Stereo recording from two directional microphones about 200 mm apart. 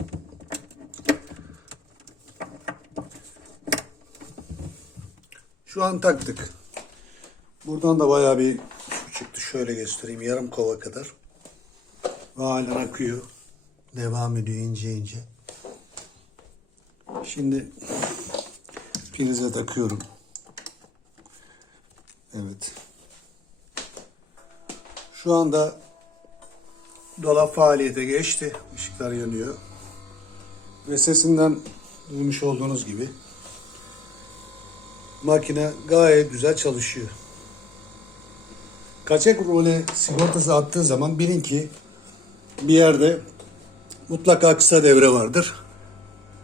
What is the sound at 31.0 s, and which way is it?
Speech, 40° right (ahead or behind).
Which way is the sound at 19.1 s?
20° right (ahead or behind).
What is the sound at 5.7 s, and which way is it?
Speech, 10° right (ahead or behind).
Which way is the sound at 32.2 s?
40° right (ahead or behind).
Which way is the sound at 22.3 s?
20° right (ahead or behind).